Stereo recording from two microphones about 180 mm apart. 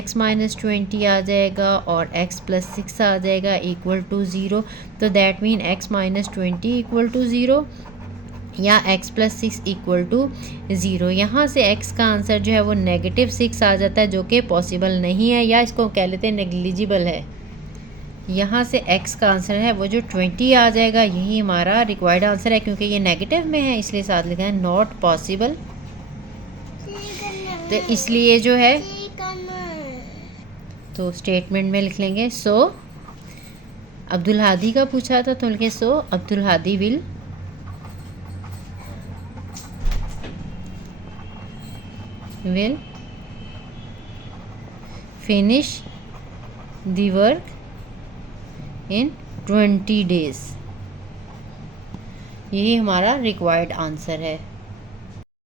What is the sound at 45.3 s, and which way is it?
A woman's voice, 55° right (ahead or behind).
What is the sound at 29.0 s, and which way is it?
Child singing, 30° left (ahead or behind).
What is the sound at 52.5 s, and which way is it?
A woman's voice, 40° right (ahead or behind).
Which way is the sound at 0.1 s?
60° right (ahead or behind).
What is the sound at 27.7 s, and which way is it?
A woman's voice, 55° right (ahead or behind).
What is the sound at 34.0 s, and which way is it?
A woman's voice, 55° right (ahead or behind).